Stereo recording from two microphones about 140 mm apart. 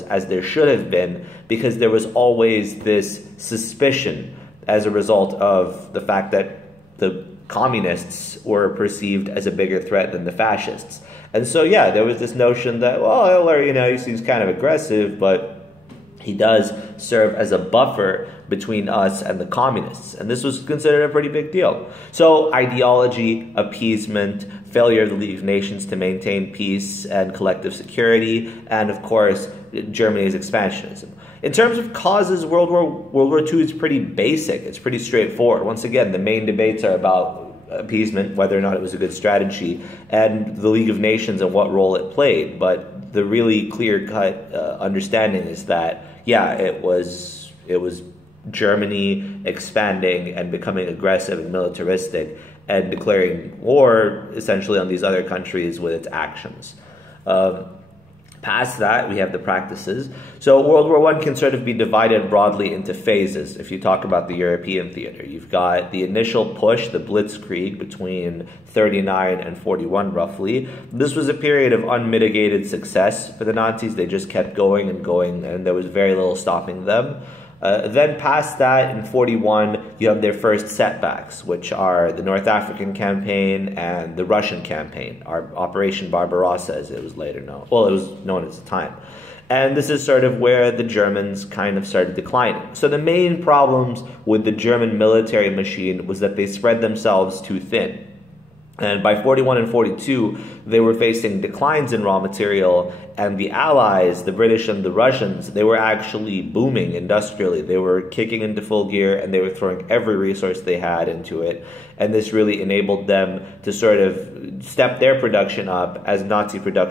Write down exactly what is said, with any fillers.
as there should have been, because there was always this suspicion as a result of the fact that the communists were perceived as a bigger threat than the fascists. And so, yeah, there was this notion that, well, Hitler, you know, he seems kind of aggressive, but he does serve as a buffer between us and the communists. And this was considered a pretty big deal. So ideology, appeasement, failure of the League of Nations to maintain peace and collective security, and of course, Germany's expansionism. In terms of causes, World War World War Two is pretty basic. It's pretty straightforward. Once again, the main debates are about appeasement, whether or not it was a good strategy, and the League of Nations and what role it played. But the really clear-cut uh, understanding is that, yeah, it was it was Germany expanding and becoming aggressive and militaristic and declaring war essentially on these other countries with its actions. Um, Past that, we have the practices. So World War One can sort of be divided broadly into phases. If you talk about the European theater, you've got the initial push, the Blitzkrieg, between thirty-nine and forty-one roughly. This was a period of unmitigated success for the Nazis. They just kept going and going, and there was very little stopping them. Uh, then past that, in forty-one, you have their first setbacks, which are the North African campaign and the Russian campaign, our Operation Barbarossa, as it was later known. Well, it was known at the time. And this is sort of where the Germans kind of started declining. So the main problems with the German military machine was that they spread themselves too thin. And by forty-one and forty-two, they were facing declines in raw material, and the Allies, the British and the Russians, they were actually booming industrially. They were kicking into full gear, and they were throwing every resource they had into it. And this really enabled them to sort of step their production up as Nazi production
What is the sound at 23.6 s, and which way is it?
A man's voice, 15° left (ahead or behind).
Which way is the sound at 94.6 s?
15° left (ahead or behind).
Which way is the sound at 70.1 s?
15° left (ahead or behind).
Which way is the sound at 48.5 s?
10° left (ahead or behind).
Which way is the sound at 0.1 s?
15° left (ahead or behind).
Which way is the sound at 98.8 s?
15° left (ahead or behind).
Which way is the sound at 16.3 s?
10° left (ahead or behind).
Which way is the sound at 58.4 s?
15° left (ahead or behind).